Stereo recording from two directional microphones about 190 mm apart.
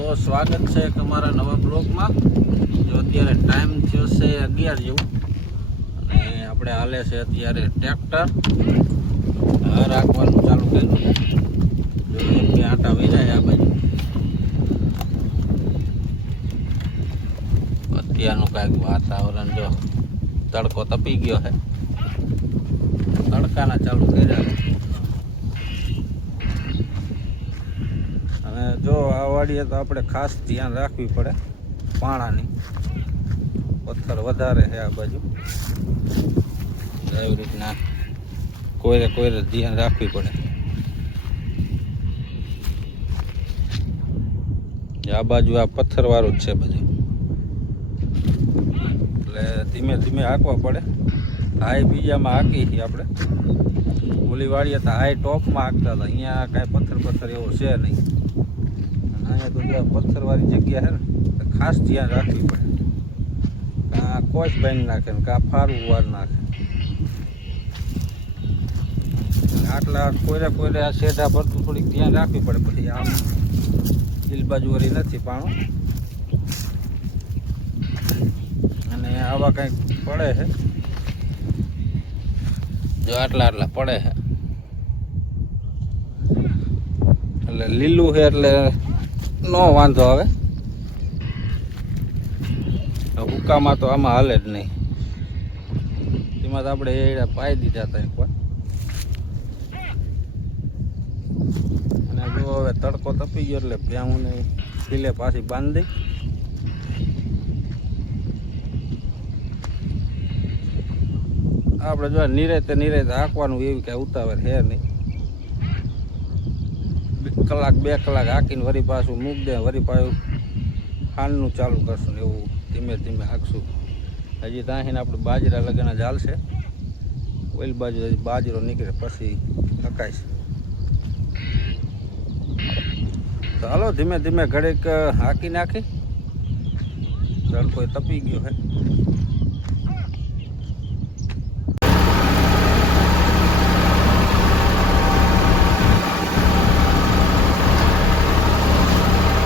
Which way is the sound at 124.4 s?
Centre (ahead or behind).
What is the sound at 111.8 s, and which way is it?
Speech, 10° right (ahead or behind).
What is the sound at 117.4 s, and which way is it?
Speech, centre (ahead or behind).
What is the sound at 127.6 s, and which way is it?
Speech, centre (ahead or behind).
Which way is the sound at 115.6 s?
60° left (ahead or behind).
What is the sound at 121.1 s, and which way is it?
Speech, 10° right (ahead or behind).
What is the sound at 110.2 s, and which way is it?
Horse, 55° left (ahead or behind).